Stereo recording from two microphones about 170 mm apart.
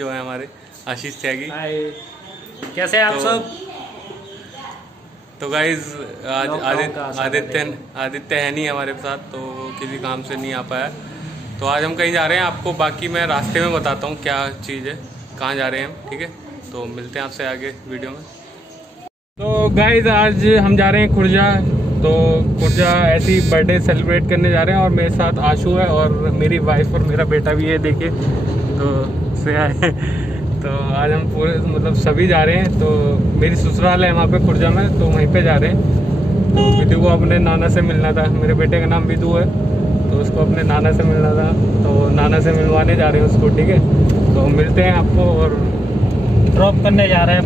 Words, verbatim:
जो है हमारे आशीष त्यागी। कैसे हैं आप तो, सब? तो गाइज आज आदित्य आदित्य आदित्य है नहीं हमारे साथ, तो वो किसी काम से नहीं आ पाया। तो आज हम कहीं जा रहे हैं, आपको बाकी मैं रास्ते में बताता हूँ क्या चीज़ है, कहाँ जा रहे हैं हम, ठीक है। तो मिलते हैं आपसे आगे वीडियो में। तो गाइज आज हम जा रहे हैं खुर्जा। तो खुर्जा ऐसी बर्थडे सेलिब्रेट करने जा रहे हैं और मेरे साथ आशु है और मेरी वाइफ और मेरा बेटा भी है, देखिए तो से आए। तो आज हम पूरे मतलब सभी जा रहे हैं। तो मेरी ससुराल है वहाँ पे खुर्जा में, तो वहीं पे जा रहे हैं। तो विदु को अपने नाना से मिलना था, मेरे बेटे का नाम विदु है, तो उसको अपने नाना से मिलना था, तो नाना से मिलवाने जा रहे हैं उसको, ठीक है। तो मिलते हैं आपको और ड्रॉप करने जा रहे हैं।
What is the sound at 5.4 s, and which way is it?
A man's voice, centre (ahead or behind).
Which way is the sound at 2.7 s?
20° left (ahead or behind).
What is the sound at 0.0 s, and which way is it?
A man's voice, centre (ahead or behind).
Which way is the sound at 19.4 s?
10° right (ahead or behind).